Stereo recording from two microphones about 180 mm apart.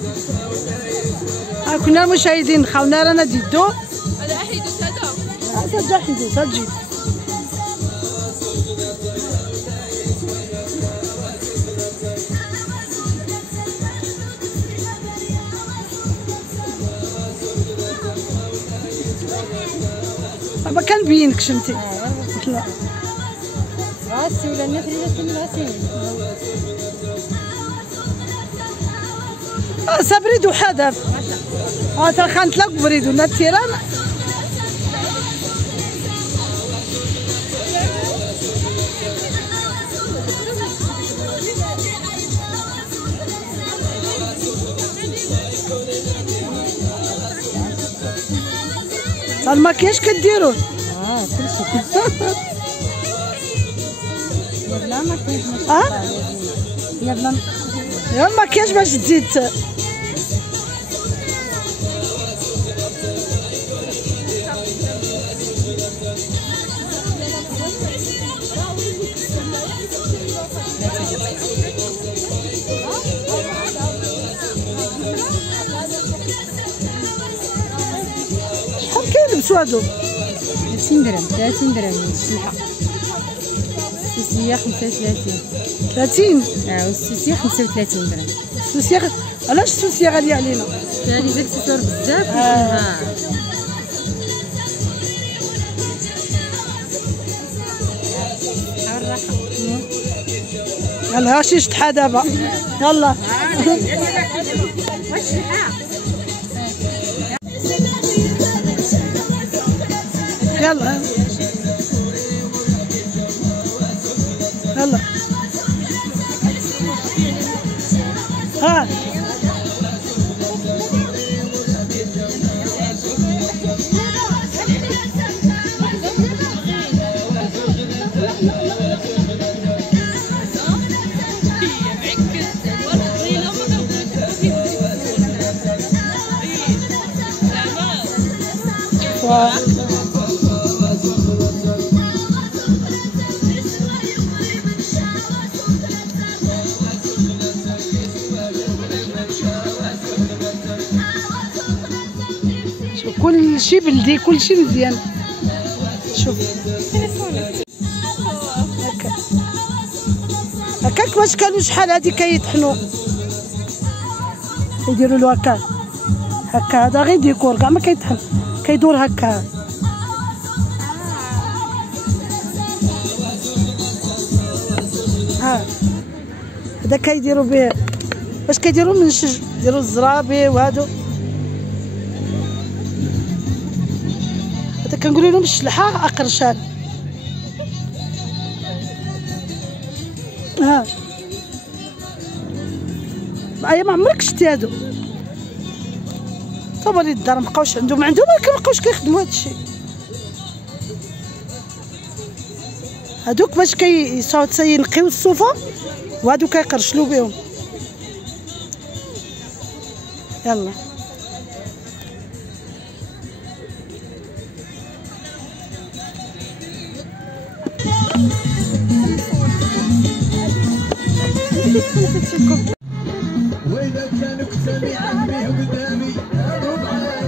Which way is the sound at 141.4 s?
50° left (ahead or behind).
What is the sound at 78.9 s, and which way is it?
Music, 25° left (ahead or behind).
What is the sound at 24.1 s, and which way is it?
Speech, 30° right (ahead or behind).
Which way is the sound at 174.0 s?
90° left.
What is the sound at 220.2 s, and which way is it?
Music, 90° left.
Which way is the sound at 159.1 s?
40° left (ahead or behind).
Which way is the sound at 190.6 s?
35° left (ahead or behind).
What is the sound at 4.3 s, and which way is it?
Music, 25° right (ahead or behind).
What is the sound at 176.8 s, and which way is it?
Speech, 15° left (ahead or behind).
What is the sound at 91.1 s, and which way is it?
Speech, 90° left.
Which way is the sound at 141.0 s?
25° left (ahead or behind).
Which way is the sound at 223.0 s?
15° left (ahead or behind).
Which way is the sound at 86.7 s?
60° left (ahead or behind).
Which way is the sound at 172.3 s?
50° left (ahead or behind).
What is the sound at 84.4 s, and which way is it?
Speech, 45° left (ahead or behind).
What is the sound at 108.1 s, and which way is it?
Music, 40° left (ahead or behind).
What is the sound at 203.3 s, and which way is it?
Speech, 5° right (ahead or behind).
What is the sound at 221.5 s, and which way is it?
Music, 45° left (ahead or behind).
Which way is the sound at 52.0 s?
5° left (ahead or behind).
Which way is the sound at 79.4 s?
10° left (ahead or behind).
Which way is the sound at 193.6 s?
10° left (ahead or behind).